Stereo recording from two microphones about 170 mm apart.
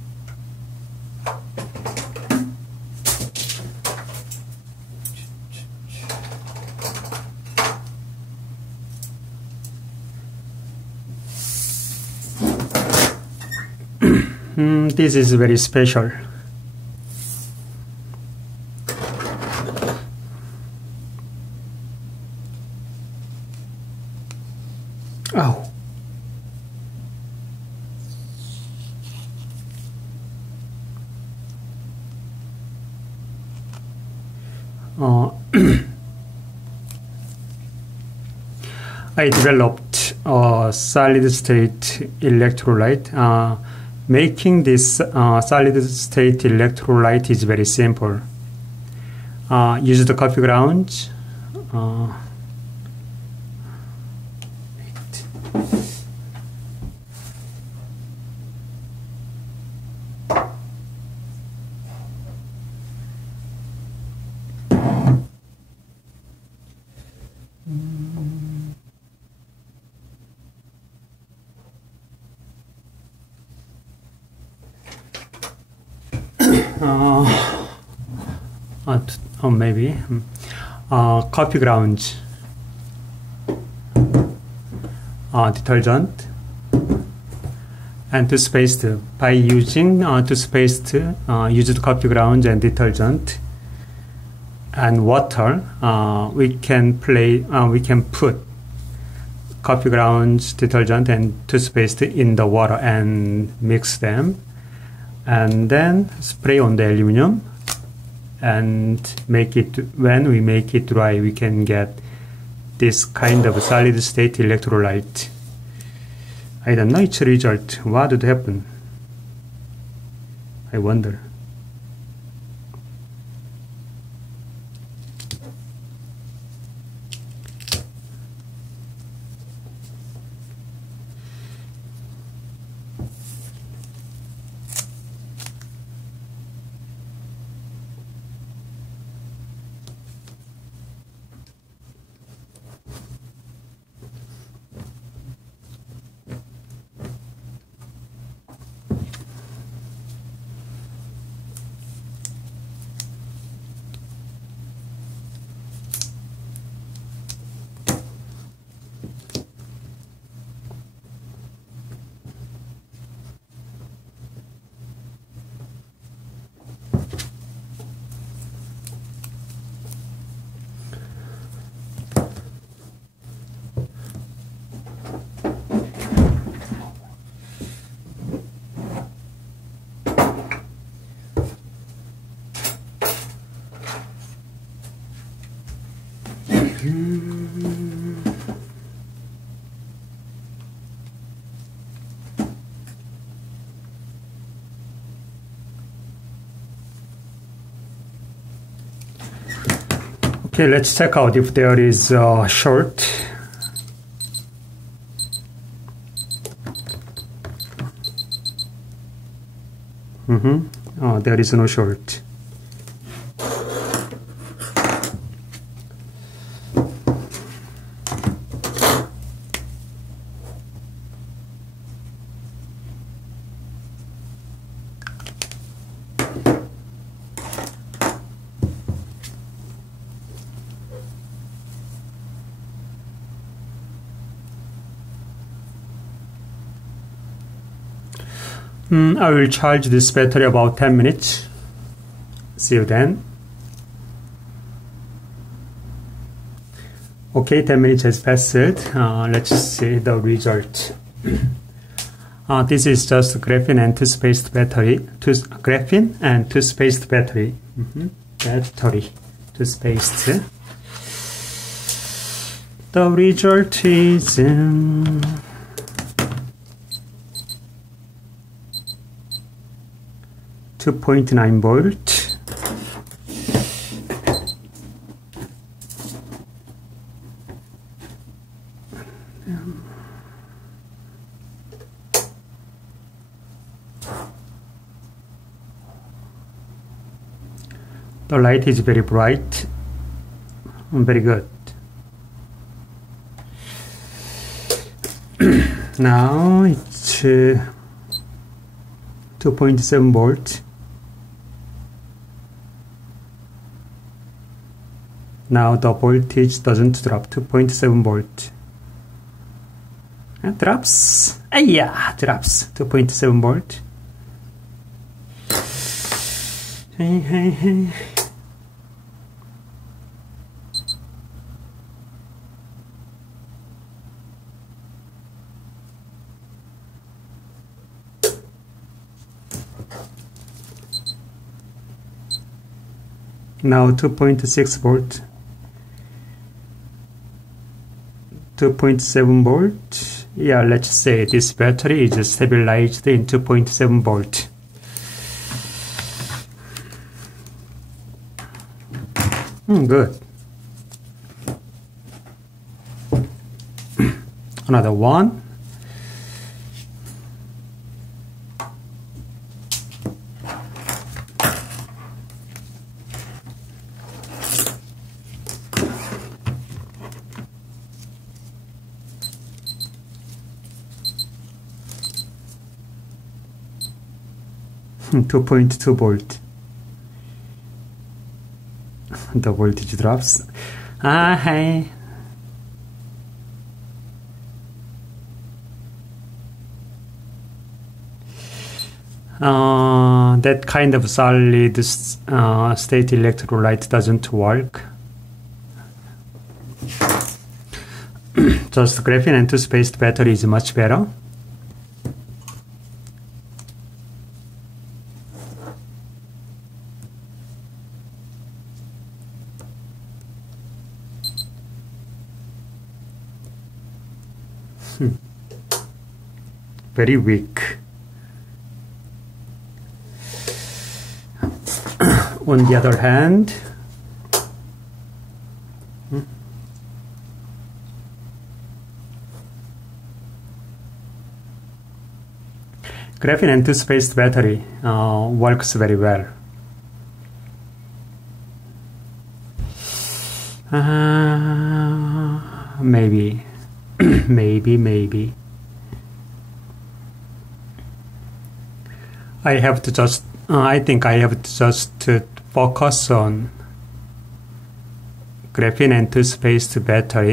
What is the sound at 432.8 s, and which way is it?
Speech, 5° left (ahead or behind).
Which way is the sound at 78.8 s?
5° right (ahead or behind).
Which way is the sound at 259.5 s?
20° right (ahead or behind).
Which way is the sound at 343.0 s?
5° right (ahead or behind).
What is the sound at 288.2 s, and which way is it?
Speech, 5° left (ahead or behind).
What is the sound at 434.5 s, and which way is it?
Speech, 10° left (ahead or behind).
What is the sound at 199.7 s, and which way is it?
Speech, 5° left (ahead or behind).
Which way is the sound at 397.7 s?
Centre (ahead or behind).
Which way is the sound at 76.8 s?
65° right (ahead or behind).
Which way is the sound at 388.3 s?
Centre (ahead or behind).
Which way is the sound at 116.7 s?
Centre (ahead or behind).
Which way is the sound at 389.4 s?
Centre (ahead or behind).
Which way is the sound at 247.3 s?
15° left (ahead or behind).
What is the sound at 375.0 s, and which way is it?
Speech, 15° left (ahead or behind).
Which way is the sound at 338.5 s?
20° left (ahead or behind).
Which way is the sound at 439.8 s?
10° left (ahead or behind).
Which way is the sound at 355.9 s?
10° left (ahead or behind).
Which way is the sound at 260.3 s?
5° right (ahead or behind).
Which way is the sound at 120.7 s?
10° left (ahead or behind).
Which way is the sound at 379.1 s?
15° left (ahead or behind).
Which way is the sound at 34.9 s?
5° right (ahead or behind).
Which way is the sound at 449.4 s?
5° left (ahead or behind).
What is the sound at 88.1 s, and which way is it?
Speech, centre (ahead or behind).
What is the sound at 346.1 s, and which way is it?
Spray, centre (ahead or behind).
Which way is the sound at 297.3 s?
15° left (ahead or behind).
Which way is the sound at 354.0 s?
Centre (ahead or behind).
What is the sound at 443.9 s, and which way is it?
Speech, 5° left (ahead or behind).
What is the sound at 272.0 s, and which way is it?
Cash register, 10° right (ahead or behind).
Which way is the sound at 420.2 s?
Centre (ahead or behind).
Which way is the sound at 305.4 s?
15° left (ahead or behind).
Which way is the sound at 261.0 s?
Centre (ahead or behind).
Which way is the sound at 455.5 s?
Centre (ahead or behind).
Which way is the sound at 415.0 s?
25° left (ahead or behind).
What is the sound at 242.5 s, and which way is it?
Speech, 15° left (ahead or behind).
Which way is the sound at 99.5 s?
Centre (ahead or behind).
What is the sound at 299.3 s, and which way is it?
Speech, 25° left (ahead or behind).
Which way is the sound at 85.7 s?
15° right (ahead or behind).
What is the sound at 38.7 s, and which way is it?
Speech, 5° left (ahead or behind).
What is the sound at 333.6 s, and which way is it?
Speech, 20° left (ahead or behind).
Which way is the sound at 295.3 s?
5° right (ahead or behind).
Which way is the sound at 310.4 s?
10° left (ahead or behind).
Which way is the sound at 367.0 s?
Centre (ahead or behind).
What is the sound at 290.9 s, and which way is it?
Speech, 10° left (ahead or behind).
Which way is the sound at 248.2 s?
5° left (ahead or behind).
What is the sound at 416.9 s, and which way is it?
Speech, 5° left (ahead or behind).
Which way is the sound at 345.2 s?
10° right (ahead or behind).